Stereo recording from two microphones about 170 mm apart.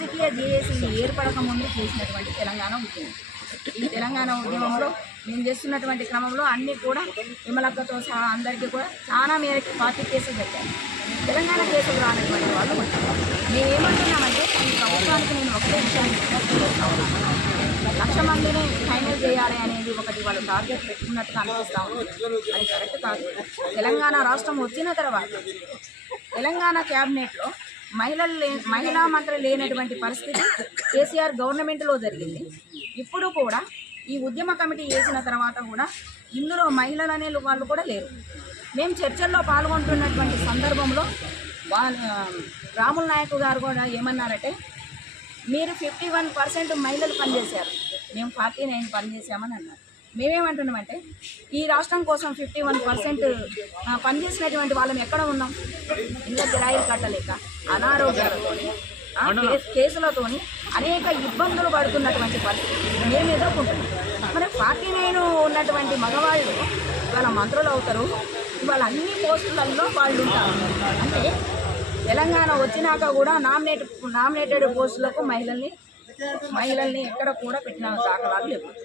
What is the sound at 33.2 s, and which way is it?
A man's voice, 10° right (ahead or behind).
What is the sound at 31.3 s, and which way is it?
A man's voice, 5° right (ahead or behind).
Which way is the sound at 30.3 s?
35° left (ahead or behind).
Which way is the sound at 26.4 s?
10° right (ahead or behind).